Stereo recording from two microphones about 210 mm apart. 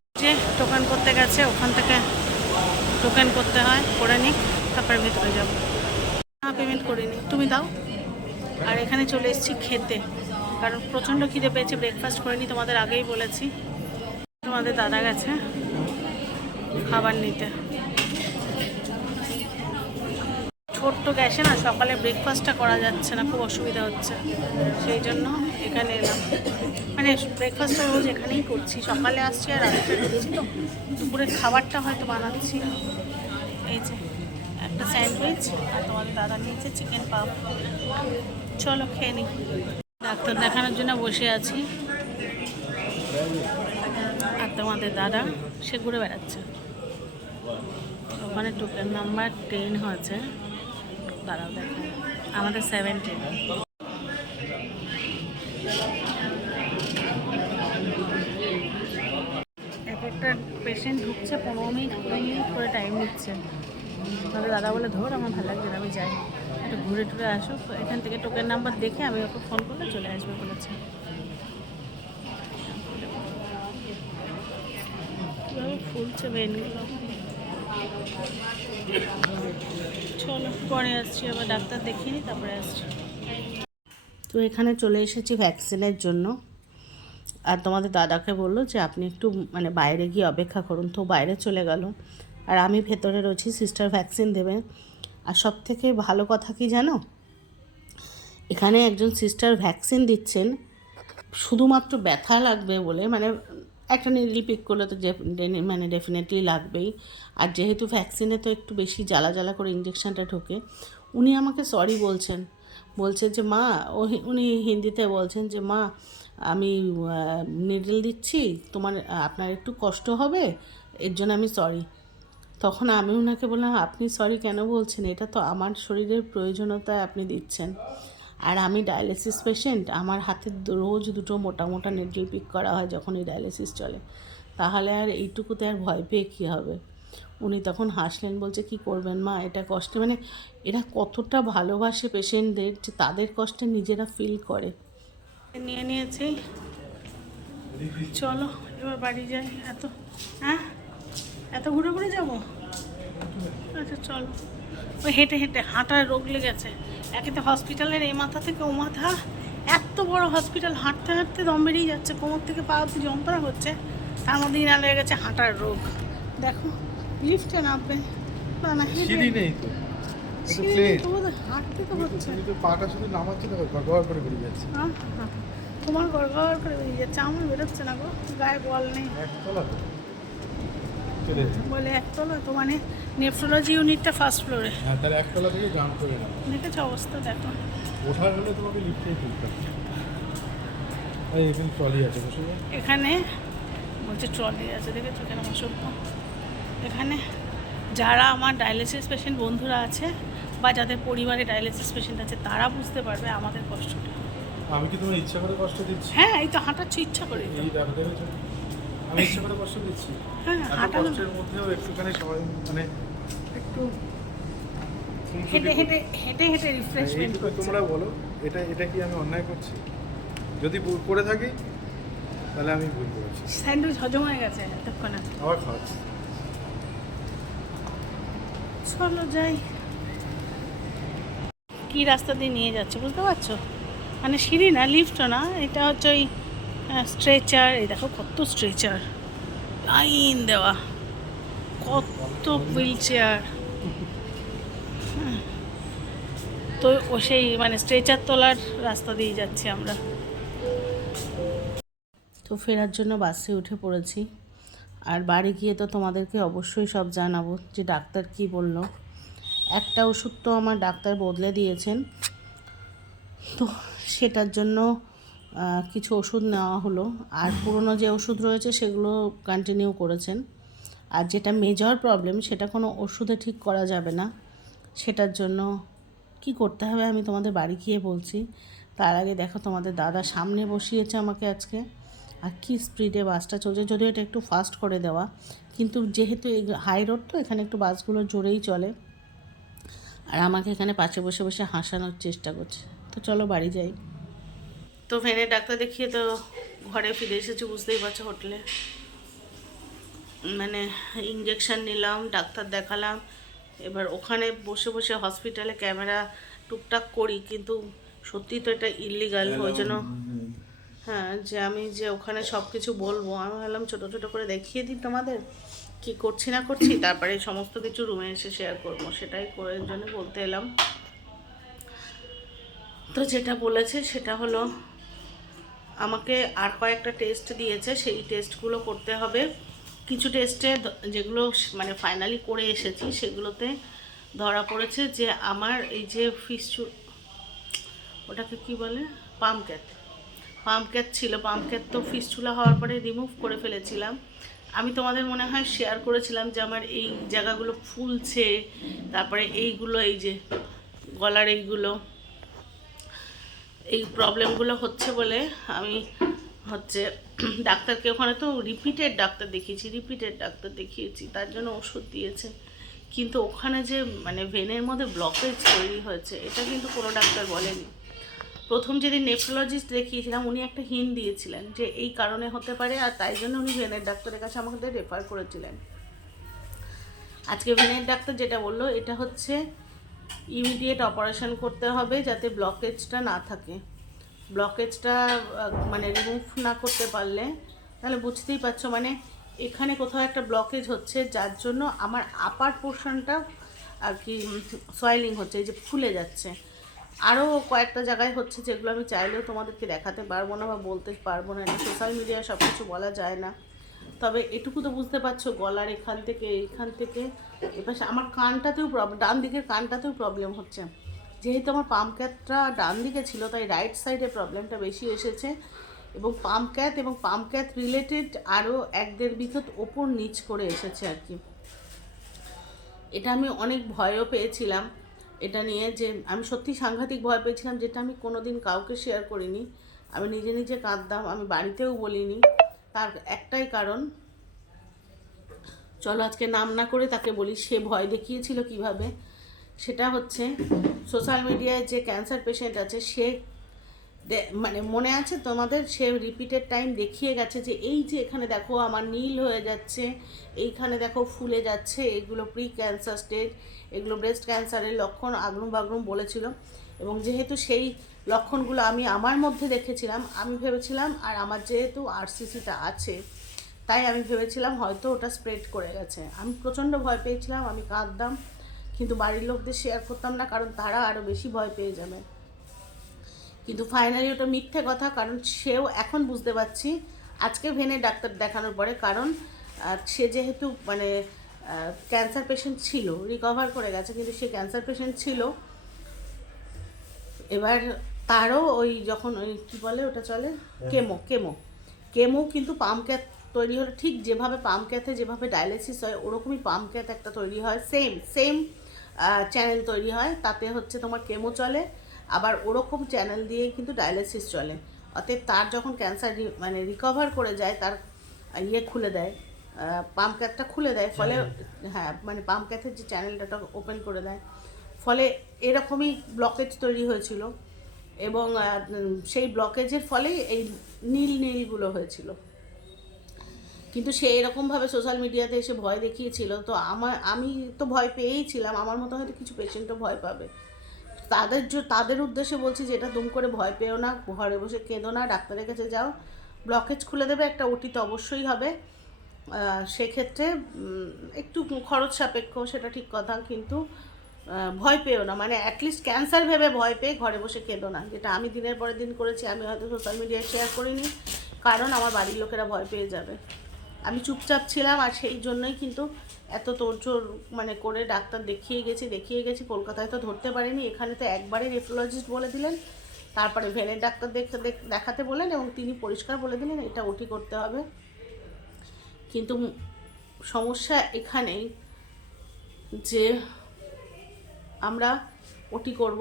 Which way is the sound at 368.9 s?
10° left (ahead or behind).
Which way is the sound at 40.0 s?
5° left (ahead or behind).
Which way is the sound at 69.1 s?
10° left (ahead or behind).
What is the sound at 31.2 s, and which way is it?
Speech, 5° left (ahead or behind).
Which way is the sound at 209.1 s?
15° left (ahead or behind).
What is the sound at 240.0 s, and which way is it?
Speech, 15° right (ahead or behind).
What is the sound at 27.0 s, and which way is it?
Speech, 5° left (ahead or behind).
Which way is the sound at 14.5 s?
10° left (ahead or behind).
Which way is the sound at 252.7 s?
25° right (ahead or behind).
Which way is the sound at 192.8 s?
10° left (ahead or behind).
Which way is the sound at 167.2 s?
20° left (ahead or behind).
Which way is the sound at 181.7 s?
15° left (ahead or behind).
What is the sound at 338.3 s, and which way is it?
Speech, 10° left (ahead or behind).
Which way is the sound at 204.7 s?
20° right (ahead or behind).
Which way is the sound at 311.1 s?
10° left (ahead or behind).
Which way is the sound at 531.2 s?
15° left (ahead or behind).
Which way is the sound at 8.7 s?
5° left (ahead or behind).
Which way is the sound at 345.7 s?
10° left (ahead or behind).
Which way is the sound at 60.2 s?
10° left (ahead or behind).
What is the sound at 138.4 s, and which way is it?
Speech, 20° right (ahead or behind).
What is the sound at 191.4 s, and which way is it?
Speech, 30° right (ahead or behind).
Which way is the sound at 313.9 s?
5° left (ahead or behind).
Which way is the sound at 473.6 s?
15° left (ahead or behind).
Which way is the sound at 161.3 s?
10° left (ahead or behind).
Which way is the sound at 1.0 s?
10° left (ahead or behind).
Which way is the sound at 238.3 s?
20° left (ahead or behind).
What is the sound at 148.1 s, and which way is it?
Speech, 5° left (ahead or behind).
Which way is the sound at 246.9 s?
5° left (ahead or behind).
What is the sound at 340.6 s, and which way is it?
Speech, 10° left (ahead or behind).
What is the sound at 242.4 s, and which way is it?
A woman's voice, 5° left (ahead or behind).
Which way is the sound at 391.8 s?
15° left (ahead or behind).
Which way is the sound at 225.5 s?
15° right (ahead or behind).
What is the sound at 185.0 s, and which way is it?
Speech, 25° right (ahead or behind).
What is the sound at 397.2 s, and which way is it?
A woman's voice, 15° left (ahead or behind).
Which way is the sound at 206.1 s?
15° left (ahead or behind).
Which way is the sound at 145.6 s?
5° left (ahead or behind).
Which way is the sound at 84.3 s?
10° right (ahead or behind).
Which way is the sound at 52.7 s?
5° left (ahead or behind).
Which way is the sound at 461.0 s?
15° left (ahead or behind).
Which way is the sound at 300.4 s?
5° left (ahead or behind).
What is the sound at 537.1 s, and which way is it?
A woman's voice, 15° left (ahead or behind).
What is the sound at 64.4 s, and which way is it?
Speech, 10° left (ahead or behind).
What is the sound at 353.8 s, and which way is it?
Speech, 10° left (ahead or behind).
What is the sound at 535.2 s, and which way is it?
A woman's voice, 15° left (ahead or behind).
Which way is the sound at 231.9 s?
5° left (ahead or behind).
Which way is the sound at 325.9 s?
10° left (ahead or behind).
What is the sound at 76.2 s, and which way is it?
Speech, 10° left (ahead or behind).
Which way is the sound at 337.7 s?
10° left (ahead or behind).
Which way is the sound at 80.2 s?
5° left (ahead or behind).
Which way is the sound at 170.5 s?
15° left (ahead or behind).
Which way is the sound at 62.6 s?
10° left (ahead or behind).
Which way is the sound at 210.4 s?
10° left (ahead or behind).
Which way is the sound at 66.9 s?
10° left (ahead or behind).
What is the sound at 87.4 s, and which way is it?
A woman's voice, 10° right (ahead or behind).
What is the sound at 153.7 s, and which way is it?
Speech, 10° left (ahead or behind).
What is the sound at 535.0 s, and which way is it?
A woman's voice, 25° left (ahead or behind).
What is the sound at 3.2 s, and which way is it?
Speech, 5° left (ahead or behind).